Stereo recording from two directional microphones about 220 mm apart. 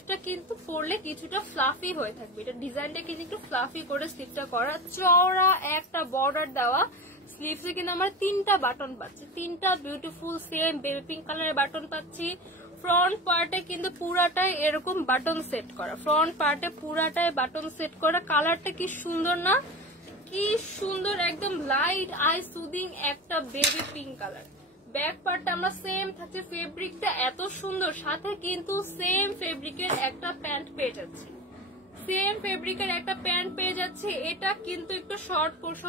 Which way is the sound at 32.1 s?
5° left (ahead or behind).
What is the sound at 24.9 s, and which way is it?
A woman's voice, 10° left (ahead or behind).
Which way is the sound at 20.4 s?
30° left (ahead or behind).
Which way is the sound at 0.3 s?
10° left (ahead or behind).